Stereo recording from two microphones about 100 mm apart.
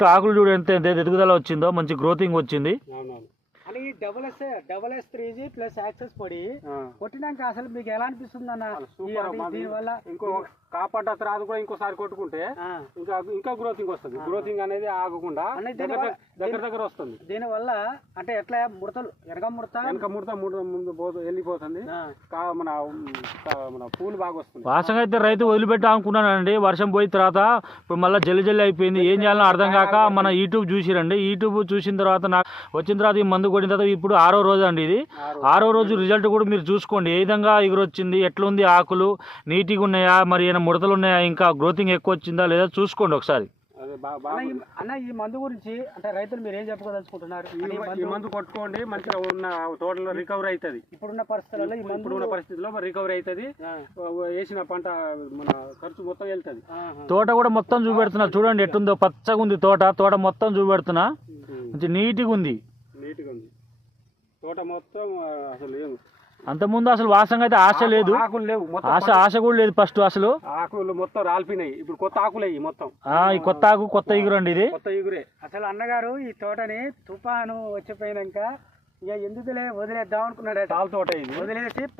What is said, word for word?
ఆకులు చూడు ఎంత ఎంత ఎదుగుదల వచ్చిందో, మంచి గ్రోతింగ్ వచ్చింది. అని double S double S three G plus access పొడి కొట్టినాక అసలు మీకు ఎలా అనిపిస్తుంది అన్న? దీనివల్ల ఇంకో కాపాట తర్వాత కూడా ఇంకోసారి కొట్టుకుంటే ఇంకా ఇంకా గ్రోతింగ్ వస్తుంది. గ్రోతింగ్ అనేది ఆగకుండా దగ్గర దగ్గర వస్తుంది. దీనివల్ల అంటే ఎట్లా ముడతలు వెనక ముడత వెనక ముడత ముందు పోతూ వెళ్ళిపోతుంది. మన మన పూలు బాగా వస్తుంది. వాసంగా అయితే రైతు వదిలిపెట్టి అనుకున్నానండి. వర్షం పోయిన తర్వాత ఇప్పుడు మళ్ళీ జల్లి జల్లి అయిపోయింది. ఏం చేయాలో అర్థం కాక మన యూట్యూబ్ చూసిరండి. యూట్యూబ్ చూసిన తర్వాత నాకు వచ్చిన తర్వాత ఈ మందు కొట్టిన తర్వాత ఇప్పుడు ఆరో రోజు అండి. ఇది ఆరో రోజు రిజల్ట్ కూడా మీరు చూసుకోండి. ఏ విధంగా ఎగురొచ్చింది, ఎట్లుంది, ఆకులు నీట్గా ఉన్నాయా, మరి ఏమైనా ముడతలు ఉన్నాయా, ఇంకా గ్రోతింగ్ ఎక్కువ వచ్చిందా లేదా చూసుకోండి ఒకసారి. అన్న ఈ మందు గురించి అంటే రైతులు మీరు ఏం చెప్పదలుచుకుంటున్నారు? ఈ మందు కొట్టుకోండి, మంచిగా ఉన్న తోటలో రికవరీ అవుతుంది. ఇప్పుడున్న పరిస్థితుల్లో ఇప్పుడున్న పరిస్థితుల్లో రికవరీ అవుతుంది. వేసిన పంట మన ఖర్చు మొత్తం వెళ్తుంది. తోట కూడా మొత్తం చూపెడుతున్నా చూడండి ఎట్టుందో, పచ్చగా ఉంది తోట. తోట మొత్తం చూపెడుతున్నా, మంచి నీట్గా ఉంది. నీట్గా ఉంది తోట మొత్తం. అసలు ఏం అంతకుముందు అసలు వాసంగా అయితే ఆశ లేదు, ఆశ ఆశ కూడా లేదు. ఫస్ట్ అసలు ఆకులు మొత్తం రాలిపోయినాయి. ఇప్పుడు కొత్త ఆకులు అయ్యి మొత్తం ఈ కొత్త ఆకు కొత్త ఇగురండి. ఇది కొత్త ఇగురే. అసలు అన్నగారు ఈ తోటని తుఫాను వచ్చిపోయినాక ఇక ఎందుకులే వదిలేద్దాం అనుకున్నాడు. తాళ్ళ తోట ఇది వదిలేసి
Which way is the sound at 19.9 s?
40° right (ahead or behind).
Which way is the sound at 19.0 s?
35° left (ahead or behind).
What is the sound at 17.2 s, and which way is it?
Speech, 30° left (ahead or behind).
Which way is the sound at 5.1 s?
85° left.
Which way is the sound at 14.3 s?
75° right (ahead or behind).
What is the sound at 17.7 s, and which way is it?
Speech, 40° left (ahead or behind).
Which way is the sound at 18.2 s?
25° left (ahead or behind).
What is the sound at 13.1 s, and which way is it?
Speech, 50° right (ahead or behind).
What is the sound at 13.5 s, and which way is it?
Speech, 70° right (ahead or behind).